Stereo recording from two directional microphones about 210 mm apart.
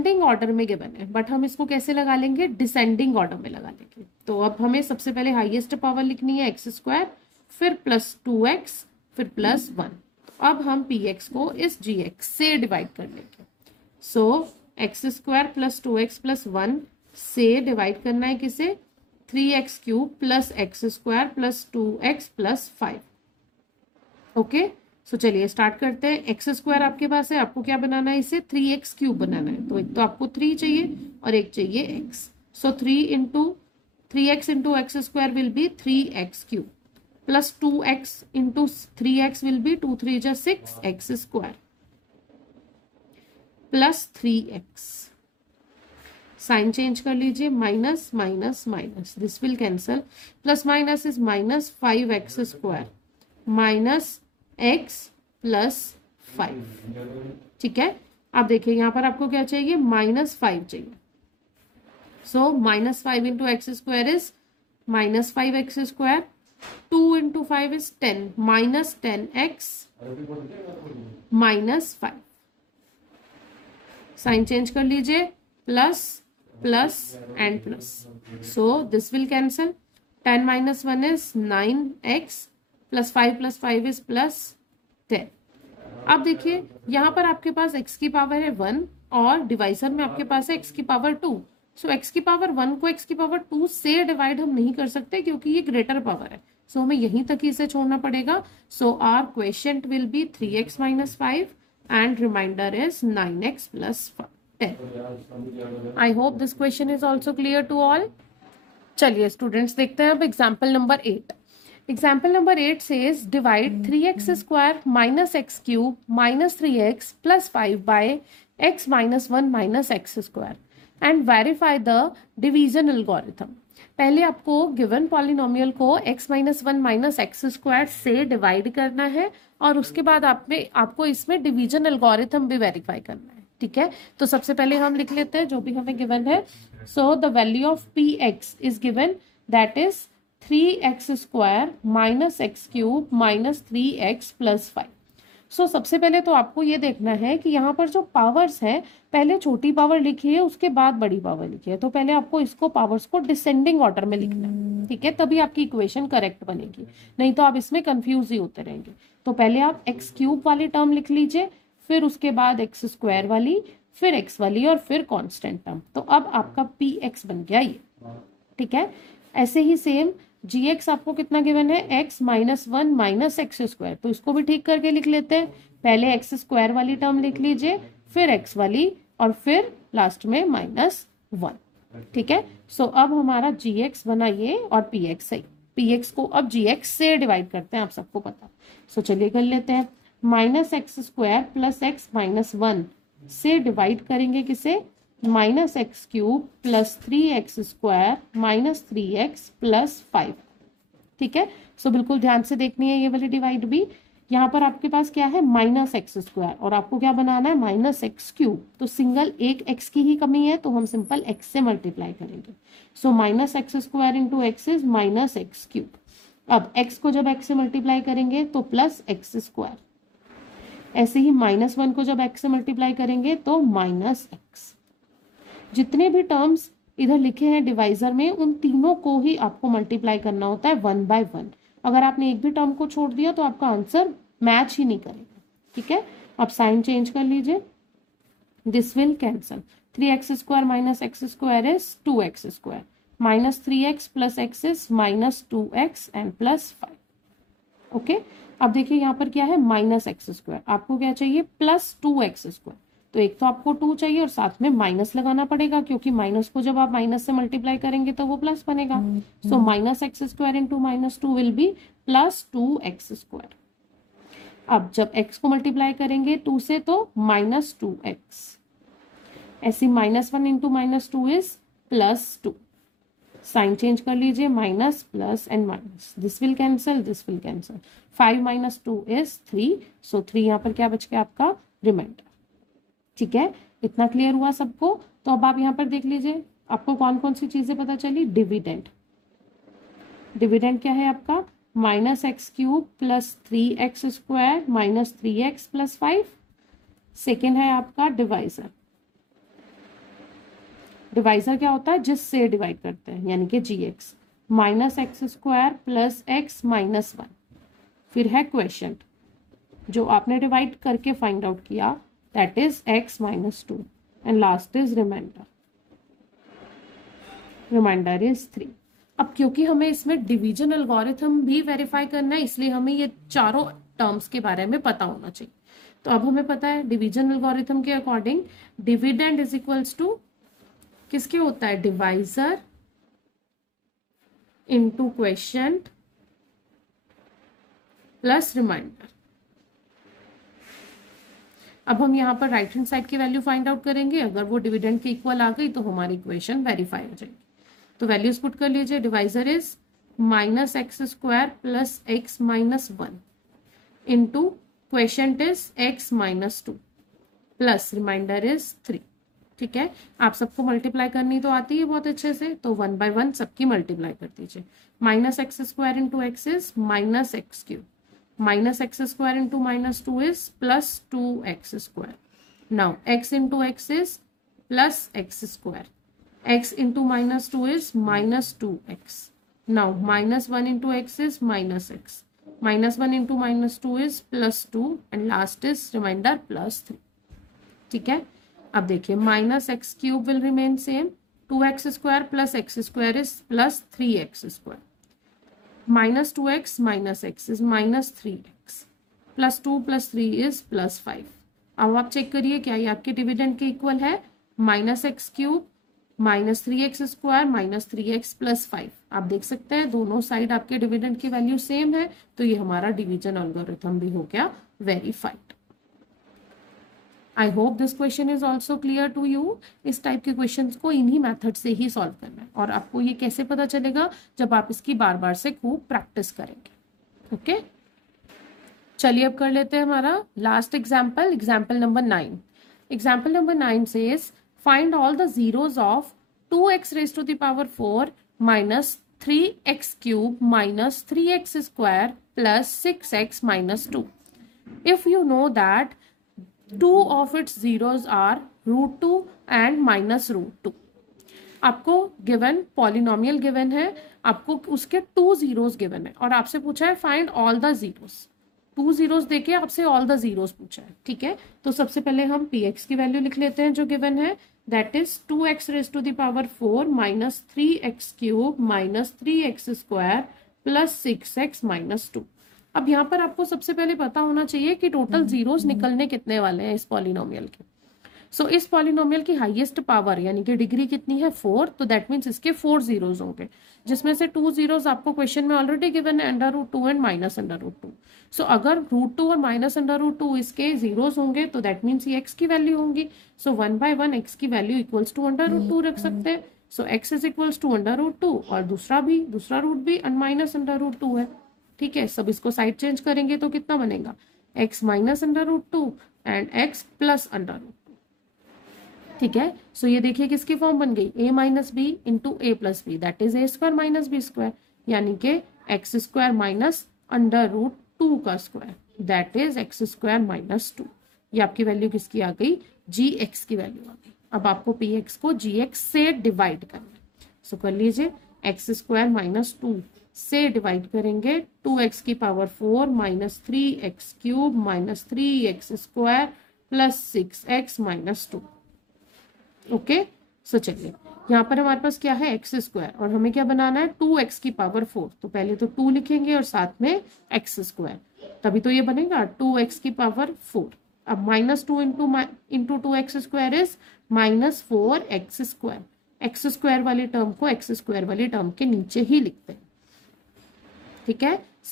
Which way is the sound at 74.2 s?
40° left (ahead or behind).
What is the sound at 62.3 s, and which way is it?
A woman's voice, 40° left (ahead or behind).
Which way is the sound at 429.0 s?
50° left (ahead or behind).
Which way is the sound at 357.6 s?
50° left (ahead or behind).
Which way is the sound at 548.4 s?
45° left (ahead or behind).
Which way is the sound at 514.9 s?
45° left (ahead or behind).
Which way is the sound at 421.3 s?
55° left (ahead or behind).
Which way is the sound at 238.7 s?
30° left (ahead or behind).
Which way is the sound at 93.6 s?
45° left (ahead or behind).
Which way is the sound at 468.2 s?
35° left (ahead or behind).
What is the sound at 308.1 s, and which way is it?
Speech, 30° left (ahead or behind).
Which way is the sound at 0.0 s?
40° left (ahead or behind).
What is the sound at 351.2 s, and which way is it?
A woman's voice, 50° left (ahead or behind).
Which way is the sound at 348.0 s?
50° left (ahead or behind).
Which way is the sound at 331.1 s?
45° left (ahead or behind).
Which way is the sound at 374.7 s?
50° left (ahead or behind).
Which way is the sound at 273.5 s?
30° left (ahead or behind).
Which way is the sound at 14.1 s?
40° left (ahead or behind).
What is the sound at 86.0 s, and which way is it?
A woman's voice, 45° left (ahead or behind).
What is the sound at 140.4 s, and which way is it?
A woman's voice, 30° left (ahead or behind).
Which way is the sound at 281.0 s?
30° left (ahead or behind).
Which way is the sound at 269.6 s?
30° left (ahead or behind).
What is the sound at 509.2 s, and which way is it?
A woman's voice, 50° left (ahead or behind).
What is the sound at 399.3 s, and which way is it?
A woman's voice, 50° left (ahead or behind).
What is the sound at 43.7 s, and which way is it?
A woman's voice, 40° left (ahead or behind).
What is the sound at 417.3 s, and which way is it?
A woman's voice, 50° left (ahead or behind).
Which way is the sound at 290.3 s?
30° left (ahead or behind).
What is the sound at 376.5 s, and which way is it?
A woman's voice, 50° left (ahead or behind).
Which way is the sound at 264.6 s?
30° left (ahead or behind).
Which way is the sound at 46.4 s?
40° left (ahead or behind).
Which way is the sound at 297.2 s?
30° left (ahead or behind).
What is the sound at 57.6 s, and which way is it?
A woman's voice, 40° left (ahead or behind).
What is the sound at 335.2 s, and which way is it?
A woman's voice, 45° left (ahead or behind).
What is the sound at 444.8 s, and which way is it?
A woman's voice, 50° left (ahead or behind).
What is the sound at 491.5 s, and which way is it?
A woman's voice, 40° left (ahead or behind).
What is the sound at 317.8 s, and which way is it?
A woman's voice, 35° left (ahead or behind).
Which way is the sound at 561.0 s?
45° left (ahead or behind).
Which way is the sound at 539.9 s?
45° left (ahead or behind).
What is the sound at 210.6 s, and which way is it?
A woman's voice, 30° left (ahead or behind).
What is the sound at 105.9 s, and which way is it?
A woman's voice, 45° left (ahead or behind).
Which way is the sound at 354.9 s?
45° left (ahead or behind).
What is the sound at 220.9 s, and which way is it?
A woman's voice, 35° left (ahead or behind).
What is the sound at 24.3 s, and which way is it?
A woman's voice, 40° left (ahead or behind).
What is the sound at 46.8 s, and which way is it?
A woman's voice, 40° left (ahead or behind).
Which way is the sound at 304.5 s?
30° left (ahead or behind).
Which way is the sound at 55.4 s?
40° left (ahead or behind).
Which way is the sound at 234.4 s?
30° left (ahead or behind).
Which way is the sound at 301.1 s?
35° left (ahead or behind).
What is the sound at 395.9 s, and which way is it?
A woman's voice, 50° left (ahead or behind).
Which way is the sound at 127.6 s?
55° left (ahead or behind).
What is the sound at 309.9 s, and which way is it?
Speech, 35° left (ahead or behind).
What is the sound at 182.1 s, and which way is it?
A woman's voice, 30° left (ahead or behind).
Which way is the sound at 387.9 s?
50° left (ahead or behind).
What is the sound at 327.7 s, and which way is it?
A woman's voice, 45° left (ahead or behind).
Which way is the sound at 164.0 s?
30° left (ahead or behind).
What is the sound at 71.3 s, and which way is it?
Speech, 40° left (ahead or behind).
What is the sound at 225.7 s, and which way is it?
A woman's voice, 30° left (ahead or behind).